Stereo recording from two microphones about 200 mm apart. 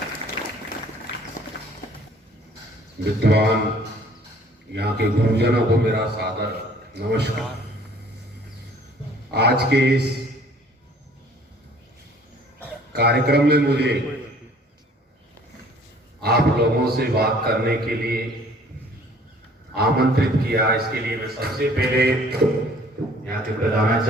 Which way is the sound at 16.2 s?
50° right (ahead or behind).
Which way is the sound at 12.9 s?
55° right (ahead or behind).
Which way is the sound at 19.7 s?
50° right (ahead or behind).